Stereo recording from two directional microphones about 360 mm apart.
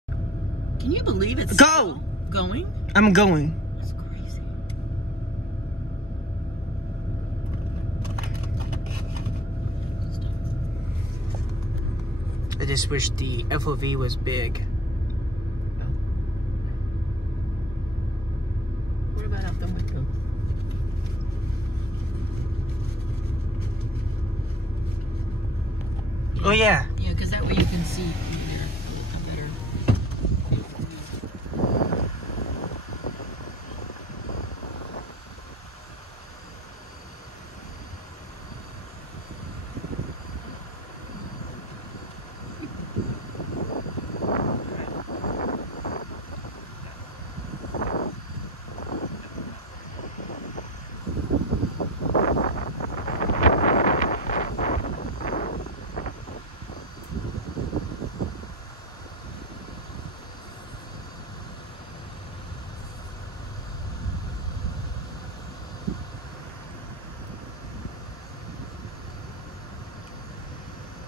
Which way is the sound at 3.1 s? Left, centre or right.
Centre.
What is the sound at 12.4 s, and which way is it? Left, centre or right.
Speech, centre.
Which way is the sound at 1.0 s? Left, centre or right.
Left.